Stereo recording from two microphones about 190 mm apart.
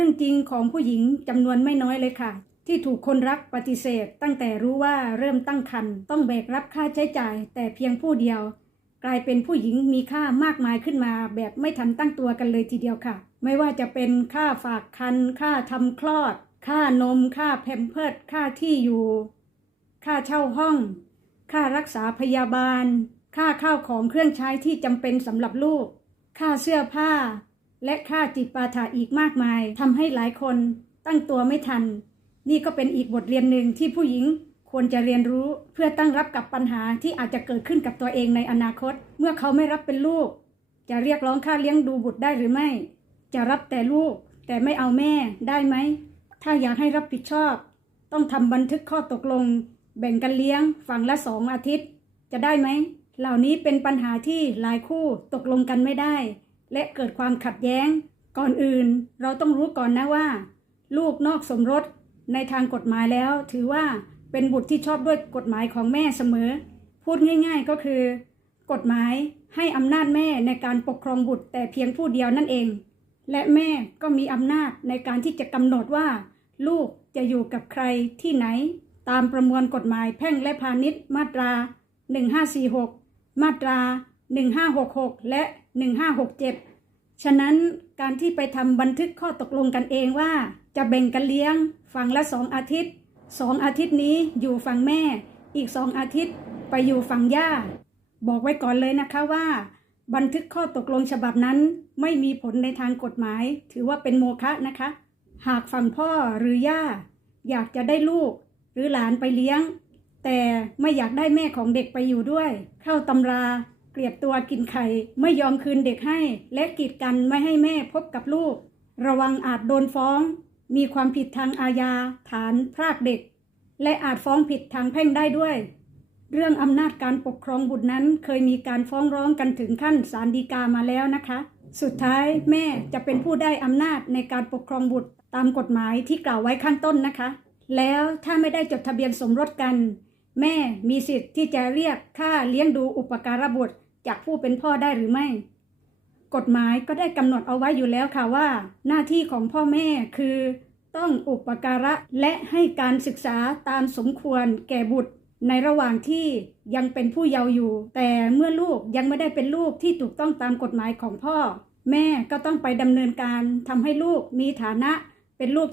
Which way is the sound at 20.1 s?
10° left (ahead or behind).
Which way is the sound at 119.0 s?
10° left (ahead or behind).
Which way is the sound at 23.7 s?
10° left (ahead or behind).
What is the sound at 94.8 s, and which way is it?
A woman's voice, 10° left (ahead or behind).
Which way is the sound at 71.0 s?
10° left (ahead or behind).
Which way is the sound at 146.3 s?
10° left (ahead or behind).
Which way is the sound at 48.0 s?
10° left (ahead or behind).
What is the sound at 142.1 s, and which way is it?
Speech, 10° left (ahead or behind).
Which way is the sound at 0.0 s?
10° left (ahead or behind).